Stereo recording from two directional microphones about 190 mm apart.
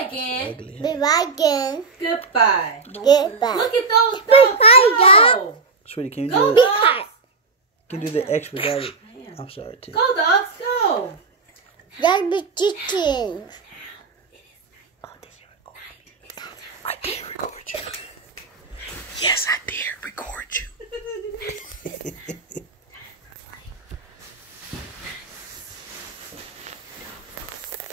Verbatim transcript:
Again. Goodbye again. Goodbye. Goodbye. Look at those dogs. Go. Sweetie, can you go do it? Can you do the expedited? I'm sorry, too. Go, dogs, go. That's the chicken. Oh, did you record me? I did record you. Yes, I did record you.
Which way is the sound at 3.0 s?
20° left (ahead or behind).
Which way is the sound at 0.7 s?
20° left (ahead or behind).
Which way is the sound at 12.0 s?
25° left (ahead or behind).